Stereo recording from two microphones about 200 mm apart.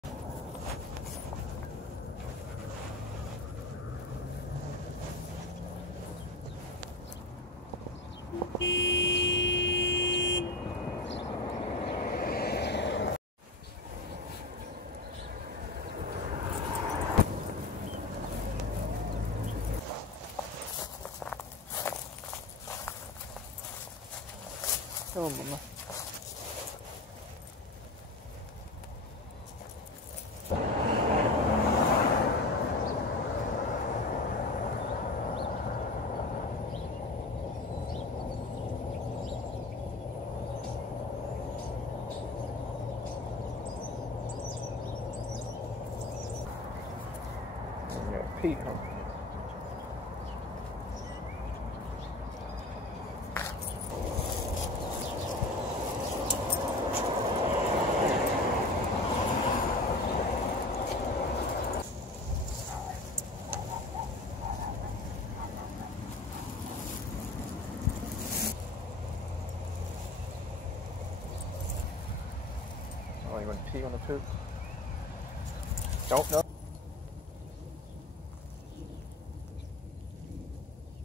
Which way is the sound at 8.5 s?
70° left (ahead or behind).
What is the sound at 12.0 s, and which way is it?
Vehicle, 45° left (ahead or behind).